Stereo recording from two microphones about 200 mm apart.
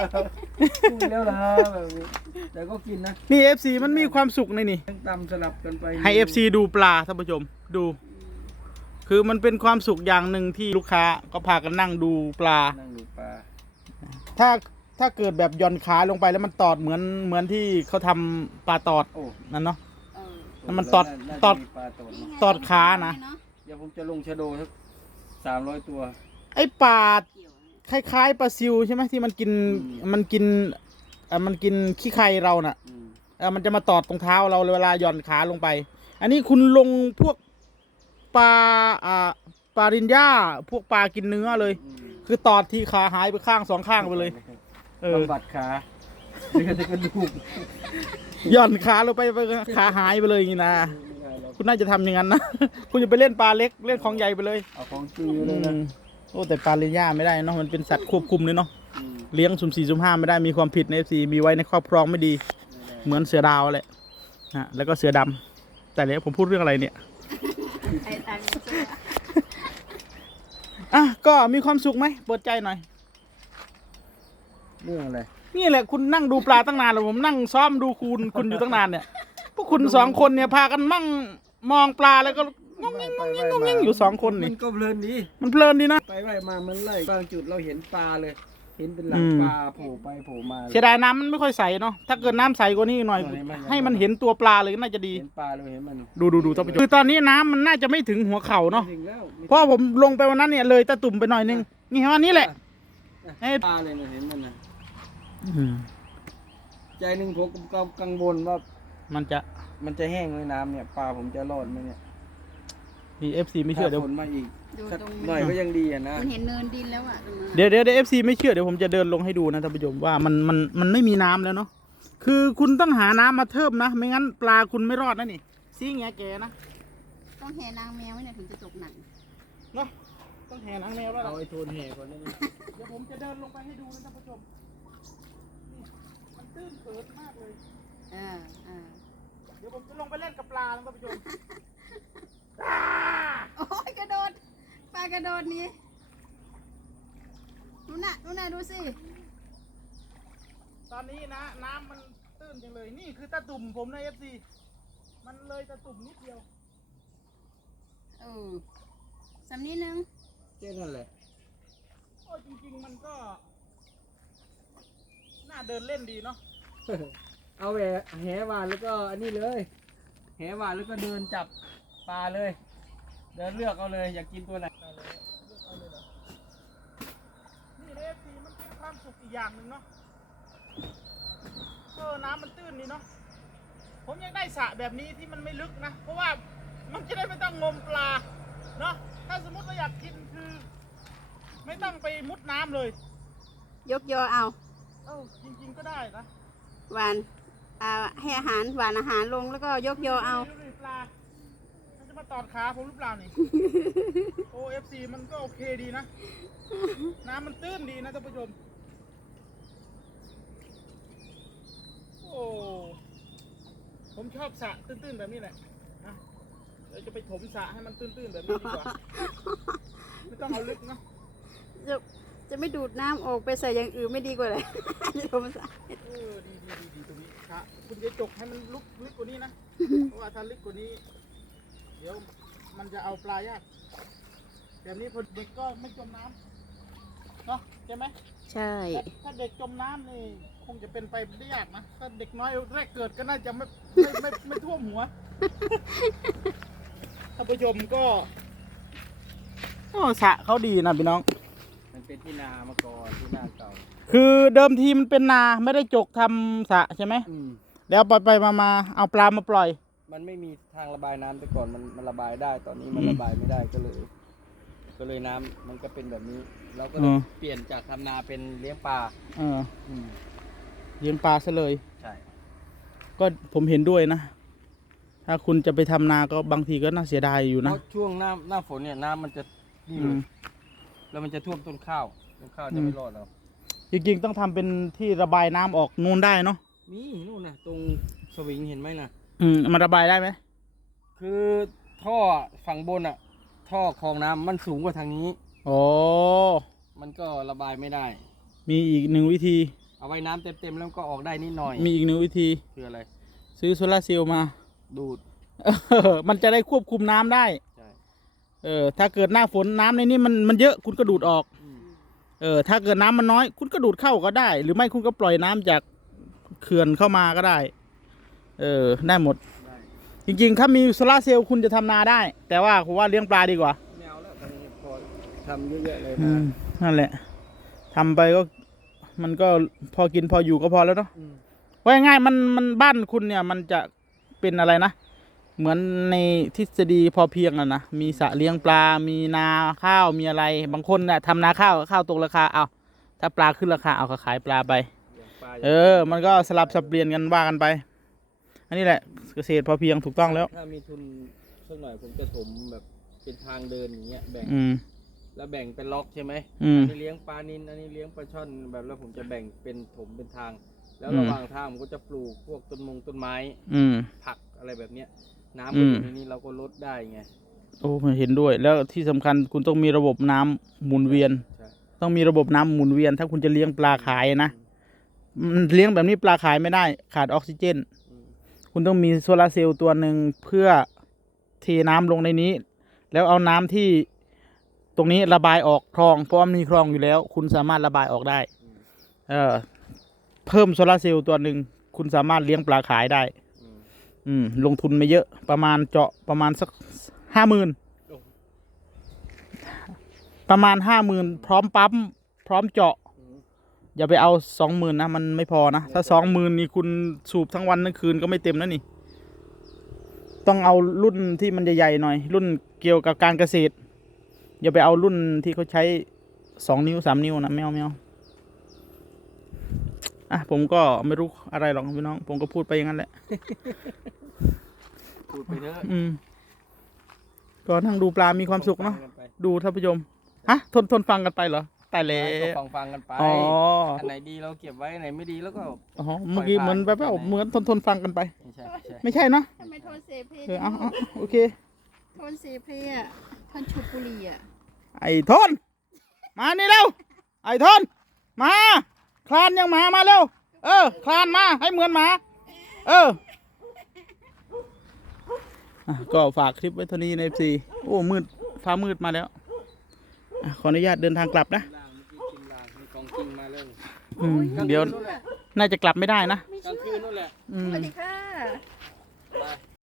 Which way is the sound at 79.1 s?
30° left (ahead or behind).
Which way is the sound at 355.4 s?
30° right (ahead or behind).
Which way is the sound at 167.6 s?
10° right (ahead or behind).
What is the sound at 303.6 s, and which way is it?
Speech, 25° left (ahead or behind).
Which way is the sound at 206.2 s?
10° left (ahead or behind).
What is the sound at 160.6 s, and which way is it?
Speech, 5° right (ahead or behind).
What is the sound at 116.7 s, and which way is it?
Speech, 55° right (ahead or behind).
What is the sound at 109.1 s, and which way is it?
A man's voice, centre (ahead or behind).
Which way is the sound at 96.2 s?
5° left (ahead or behind).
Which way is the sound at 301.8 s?
25° left (ahead or behind).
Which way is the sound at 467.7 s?
10° left (ahead or behind).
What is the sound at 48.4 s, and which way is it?
A man's voice, 20° left (ahead or behind).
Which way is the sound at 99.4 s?
10° left (ahead or behind).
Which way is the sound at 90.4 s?
Centre (ahead or behind).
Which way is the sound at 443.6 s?
15° left (ahead or behind).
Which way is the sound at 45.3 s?
5° right (ahead or behind).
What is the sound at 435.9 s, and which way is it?
Speech, 20° left (ahead or behind).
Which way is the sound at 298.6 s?
30° left (ahead or behind).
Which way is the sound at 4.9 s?
60° right (ahead or behind).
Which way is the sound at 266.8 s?
50° right (ahead or behind).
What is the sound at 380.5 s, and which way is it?
Speech, centre (ahead or behind).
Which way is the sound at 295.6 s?
25° left (ahead or behind).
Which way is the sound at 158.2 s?
15° right (ahead or behind).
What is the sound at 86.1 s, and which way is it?
Speech, 60° right (ahead or behind).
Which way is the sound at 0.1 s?
15° left (ahead or behind).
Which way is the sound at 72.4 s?
Centre (ahead or behind).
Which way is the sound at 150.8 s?
Centre (ahead or behind).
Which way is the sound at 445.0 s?
15° left (ahead or behind).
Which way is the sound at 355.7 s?
10° right (ahead or behind).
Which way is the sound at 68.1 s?
5° left (ahead or behind).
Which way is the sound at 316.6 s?
35° left (ahead or behind).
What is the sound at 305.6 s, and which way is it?
Speech, 25° left (ahead or behind).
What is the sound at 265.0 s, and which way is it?
Speech, 30° right (ahead or behind).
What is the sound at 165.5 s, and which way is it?
Speech, 5° left (ahead or behind).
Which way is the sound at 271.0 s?
20° left (ahead or behind).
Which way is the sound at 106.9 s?
60° right (ahead or behind).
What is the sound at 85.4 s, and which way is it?
Speech, 10° left (ahead or behind).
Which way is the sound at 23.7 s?
5° right (ahead or behind).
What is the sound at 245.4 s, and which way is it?
Vehicle, 20° left (ahead or behind).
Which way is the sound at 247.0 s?
50° right (ahead or behind).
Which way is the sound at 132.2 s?
15° right (ahead or behind).